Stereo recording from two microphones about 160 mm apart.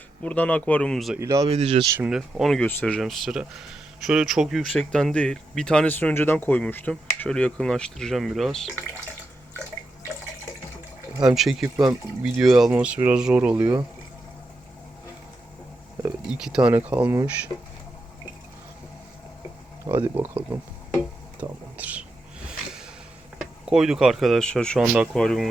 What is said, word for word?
Buradan akvaryumumuza ilave edeceğiz şimdi. Onu göstereceğim size. Şöyle çok yüksekten değil. Bir tanesini önceden koymuştum. Şöyle yakınlaştıracağım biraz. Hem çekip hem videoya alması biraz zor oluyor. Evet, iki tane kalmış. Hadi bakalım. Tamamdır. Koyduk arkadaşlar şu anda akvaryumu.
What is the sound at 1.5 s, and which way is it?
Speech, 40° right (ahead or behind).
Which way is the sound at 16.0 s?
5° right (ahead or behind).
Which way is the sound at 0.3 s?
10° left (ahead or behind).